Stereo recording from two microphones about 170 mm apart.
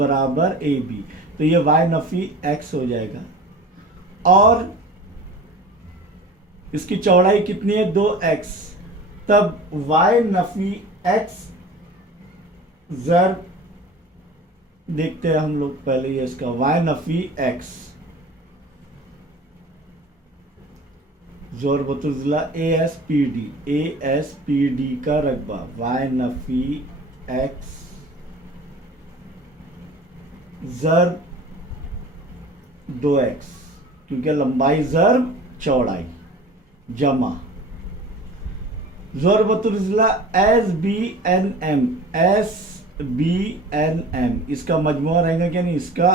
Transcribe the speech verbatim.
बराबर A B, तो ये y नफी x हो जाएगा। और इसकी चौड़ाई कितनी है, दो एक्स, तब y नफी x ज़र देखते हैं हम लोग पहले ये इसका y नफी x जोर बतुजला A S P D, A S P D का रकबा y नफी x ज़र दो एक्स, क्योंकि लंबाई ज़र चौड़ाई, जमा जोर बतुजला S B N M, S B N M, इसका मजमुआ रहेगा क्या नहीं, इसका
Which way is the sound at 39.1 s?
55° right (ahead or behind).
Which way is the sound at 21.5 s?
50° right (ahead or behind).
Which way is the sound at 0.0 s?
55° right (ahead or behind).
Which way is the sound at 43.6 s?
55° right (ahead or behind).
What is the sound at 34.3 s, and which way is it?
Speech, 50° right (ahead or behind).